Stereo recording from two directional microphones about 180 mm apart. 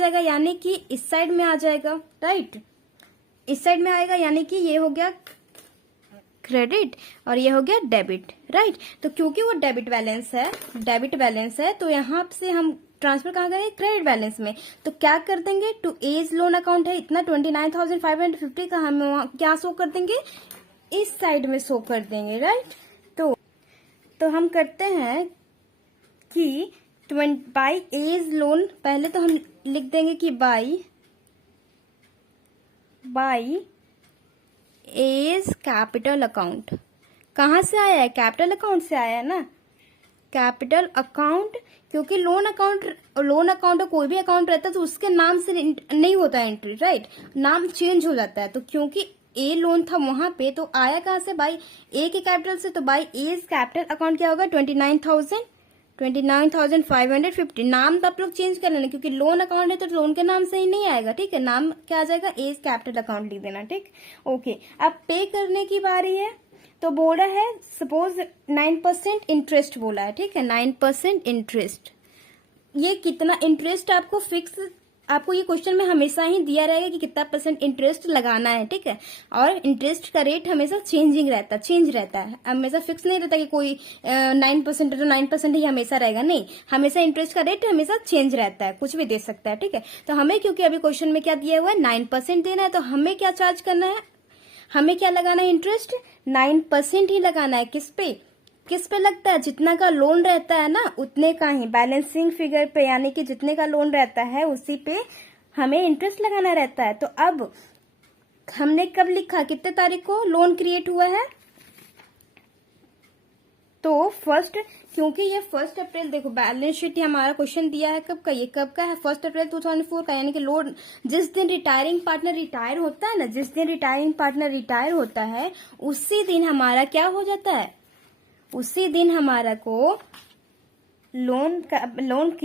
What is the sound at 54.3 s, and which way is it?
A woman's voice, 30° right (ahead or behind).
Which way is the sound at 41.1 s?
15° right (ahead or behind).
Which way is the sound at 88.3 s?
35° right (ahead or behind).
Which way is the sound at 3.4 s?
35° right (ahead or behind).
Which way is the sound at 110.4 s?
25° right (ahead or behind).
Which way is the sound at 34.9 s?
45° right (ahead or behind).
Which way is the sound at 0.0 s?
30° right (ahead or behind).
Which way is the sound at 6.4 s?
60° right (ahead or behind).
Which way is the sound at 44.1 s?
25° right (ahead or behind).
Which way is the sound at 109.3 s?
20° right (ahead or behind).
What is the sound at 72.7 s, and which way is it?
Speech, 20° right (ahead or behind).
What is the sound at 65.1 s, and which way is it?
A woman's voice, 25° right (ahead or behind).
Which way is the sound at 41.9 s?
25° right (ahead or behind).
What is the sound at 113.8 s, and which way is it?
Speech, 5° right (ahead or behind).